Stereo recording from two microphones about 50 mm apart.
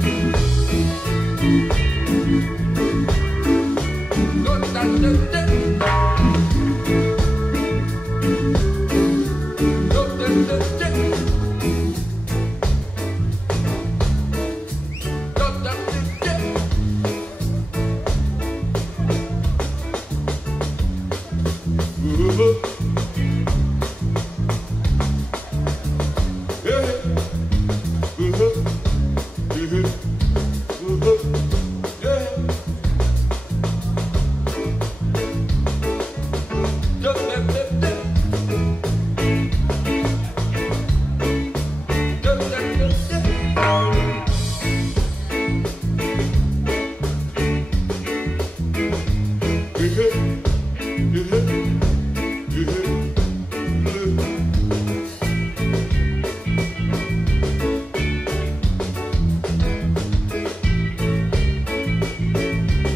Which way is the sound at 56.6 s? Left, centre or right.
Centre.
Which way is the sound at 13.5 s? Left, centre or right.
Centre.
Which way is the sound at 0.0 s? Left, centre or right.
Left.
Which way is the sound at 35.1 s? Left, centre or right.
Left.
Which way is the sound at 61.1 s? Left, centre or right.
Left.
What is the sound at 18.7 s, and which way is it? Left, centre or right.
Music, left.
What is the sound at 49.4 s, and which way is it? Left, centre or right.
Music, left.